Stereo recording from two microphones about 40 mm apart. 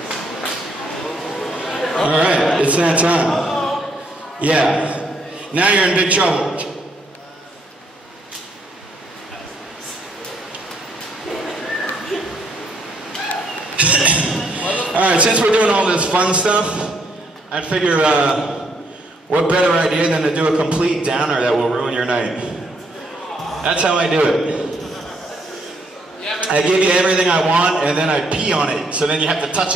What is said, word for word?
All right, it's that time. Yeah. Now you're in big trouble. All right, since we're doing all this fun stuff, I figure uh, what better idea than to do a complete downer that will ruin your night. That's how I do it. I give you everything I want, and then I pee on it, so then you have to touch it.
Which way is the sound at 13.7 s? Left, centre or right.
Right.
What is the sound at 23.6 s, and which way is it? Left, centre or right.
A man's voice, right.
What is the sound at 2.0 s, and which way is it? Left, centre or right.
A man's voice, right.